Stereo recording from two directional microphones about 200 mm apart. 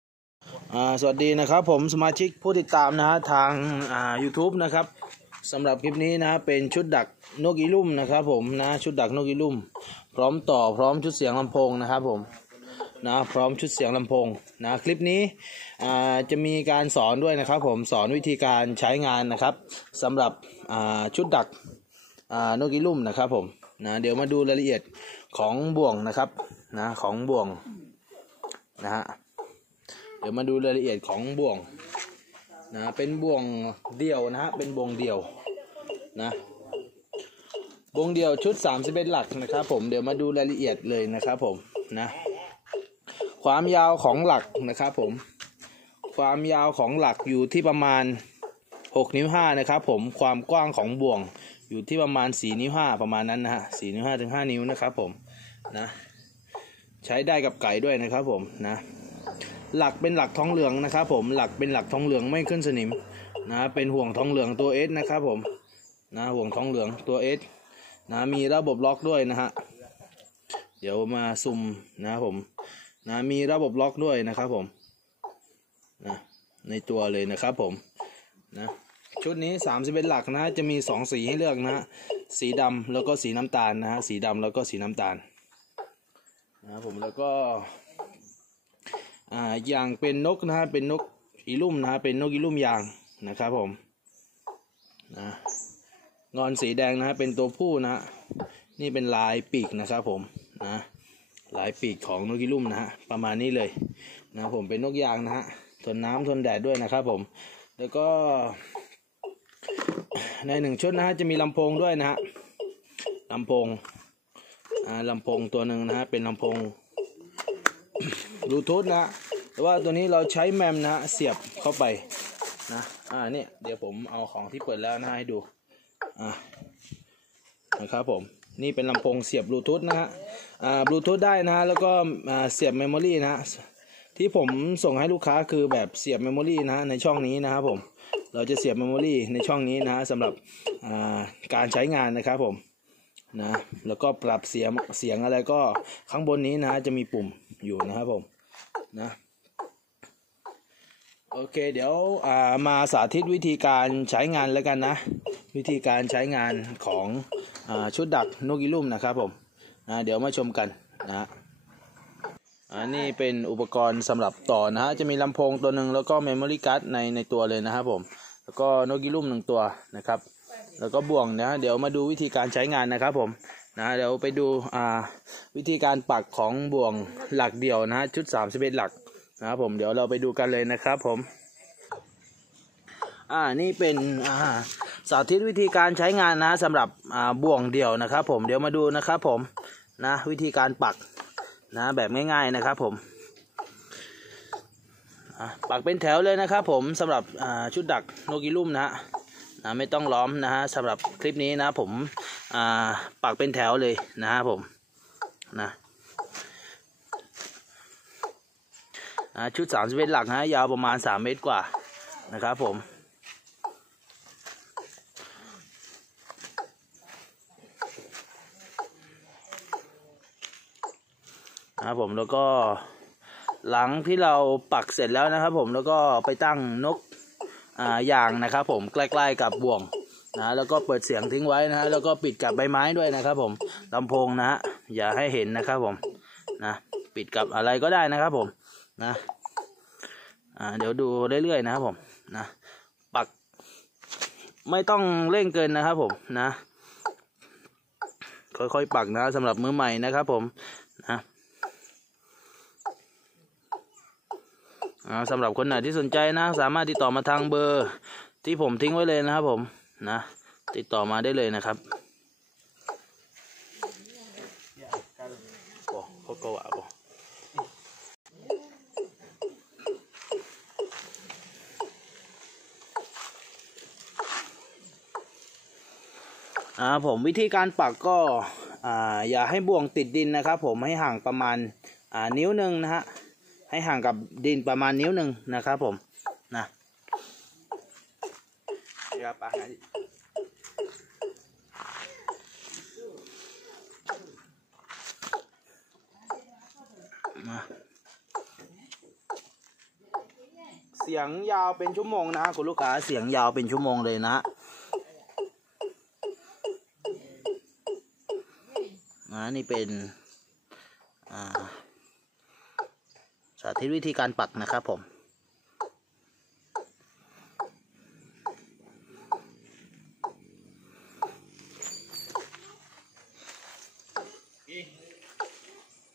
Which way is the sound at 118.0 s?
45° left (ahead or behind).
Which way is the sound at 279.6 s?
10° left (ahead or behind).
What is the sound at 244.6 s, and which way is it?
Speech, 20° left (ahead or behind).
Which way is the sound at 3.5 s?
Centre (ahead or behind).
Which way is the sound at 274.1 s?
15° left (ahead or behind).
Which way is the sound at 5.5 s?
45° left (ahead or behind).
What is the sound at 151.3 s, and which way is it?
Speech, 50° left (ahead or behind).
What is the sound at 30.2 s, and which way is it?
A man's voice, 30° left (ahead or behind).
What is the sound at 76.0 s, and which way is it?
Speech, 40° left (ahead or behind).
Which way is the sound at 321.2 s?
20° left (ahead or behind).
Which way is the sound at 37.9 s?
25° left (ahead or behind).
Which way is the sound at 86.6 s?
40° left (ahead or behind).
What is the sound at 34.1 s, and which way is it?
Speech, 35° left (ahead or behind).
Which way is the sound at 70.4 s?
45° left (ahead or behind).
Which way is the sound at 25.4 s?
20° left (ahead or behind).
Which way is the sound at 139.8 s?
45° left (ahead or behind).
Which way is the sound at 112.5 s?
40° left (ahead or behind).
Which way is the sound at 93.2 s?
45° left (ahead or behind).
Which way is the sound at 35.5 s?
30° left (ahead or behind).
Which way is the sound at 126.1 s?
45° left (ahead or behind).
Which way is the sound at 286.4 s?
Centre (ahead or behind).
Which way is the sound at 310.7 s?
5° left (ahead or behind).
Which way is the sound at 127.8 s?
40° left (ahead or behind).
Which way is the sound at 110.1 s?
45° left (ahead or behind).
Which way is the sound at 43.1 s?
25° left (ahead or behind).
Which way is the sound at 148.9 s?
50° left (ahead or behind).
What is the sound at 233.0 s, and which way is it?
Speech, 30° left (ahead or behind).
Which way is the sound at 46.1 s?
50° left (ahead or behind).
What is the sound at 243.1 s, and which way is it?
Speech, 5° left (ahead or behind).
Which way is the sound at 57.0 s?
50° left (ahead or behind).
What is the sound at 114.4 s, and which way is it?
Speech, 50° left (ahead or behind).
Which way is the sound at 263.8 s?
15° left (ahead or behind).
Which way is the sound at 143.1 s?
45° left (ahead or behind).